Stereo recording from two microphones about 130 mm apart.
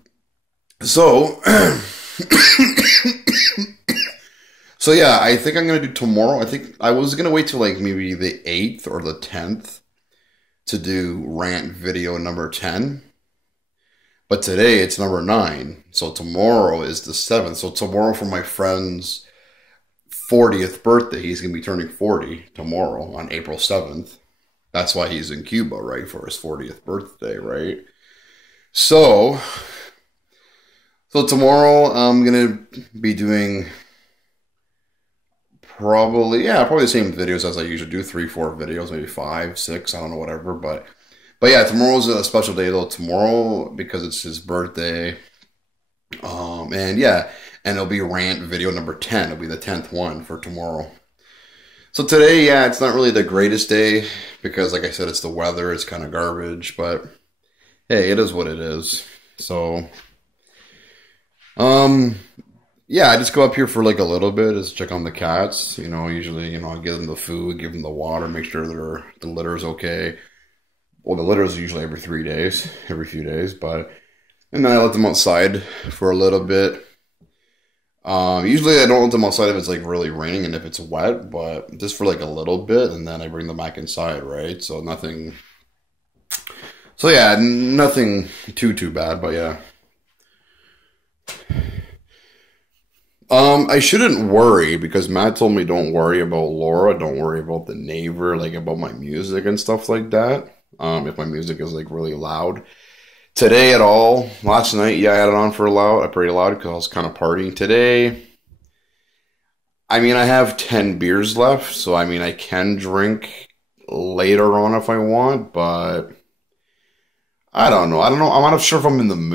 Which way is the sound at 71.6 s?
20° right (ahead or behind).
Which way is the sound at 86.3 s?
15° right (ahead or behind).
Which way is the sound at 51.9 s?
5° right (ahead or behind).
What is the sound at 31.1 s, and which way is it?
Speech, centre (ahead or behind).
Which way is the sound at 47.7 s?
Centre (ahead or behind).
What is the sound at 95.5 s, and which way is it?
Speech, 10° right (ahead or behind).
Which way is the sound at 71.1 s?
20° right (ahead or behind).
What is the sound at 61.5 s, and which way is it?
Speech, 15° right (ahead or behind).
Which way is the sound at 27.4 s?
Centre (ahead or behind).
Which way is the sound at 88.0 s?
10° right (ahead or behind).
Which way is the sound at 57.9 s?
15° right (ahead or behind).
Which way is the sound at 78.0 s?
5° right (ahead or behind).